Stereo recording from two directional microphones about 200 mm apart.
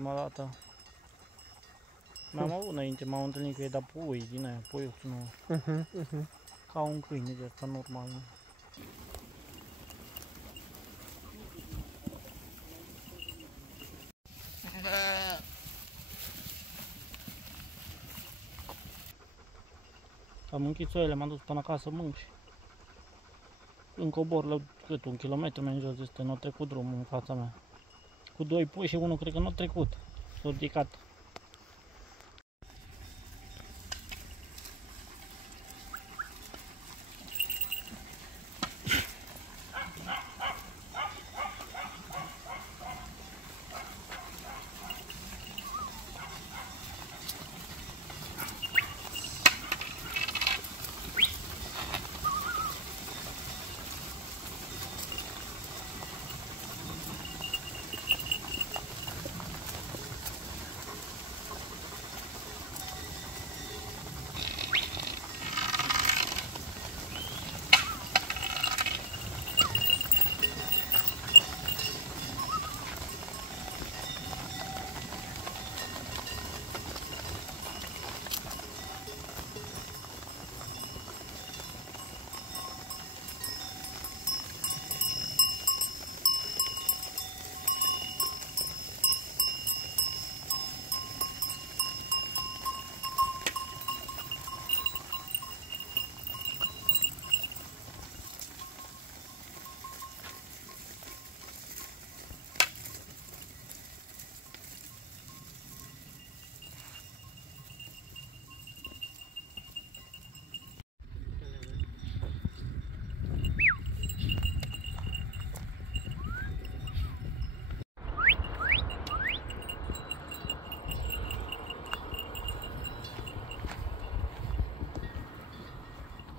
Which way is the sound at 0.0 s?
5° right (ahead or behind).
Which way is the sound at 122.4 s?
20° left (ahead or behind).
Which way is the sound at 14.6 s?
20° left (ahead or behind).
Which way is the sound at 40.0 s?
30° right (ahead or behind).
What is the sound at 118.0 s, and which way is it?
Bird, 15° right (ahead or behind).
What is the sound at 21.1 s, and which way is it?
Speech, 25° right (ahead or behind).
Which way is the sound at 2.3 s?
5° right (ahead or behind).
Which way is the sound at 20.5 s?
25° right (ahead or behind).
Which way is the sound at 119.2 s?
20° left (ahead or behind).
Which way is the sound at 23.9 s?
25° right (ahead or behind).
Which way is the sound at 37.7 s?
40° right (ahead or behind).